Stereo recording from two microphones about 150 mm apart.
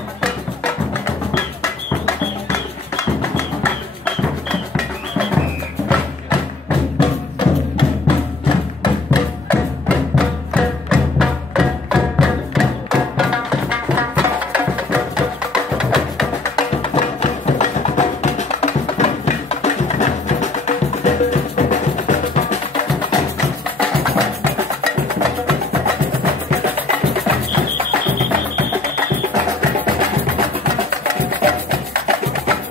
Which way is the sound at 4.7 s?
5° right (ahead or behind).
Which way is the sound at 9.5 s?
5° left (ahead or behind).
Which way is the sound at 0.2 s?
10° left (ahead or behind).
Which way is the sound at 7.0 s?
35° left (ahead or behind).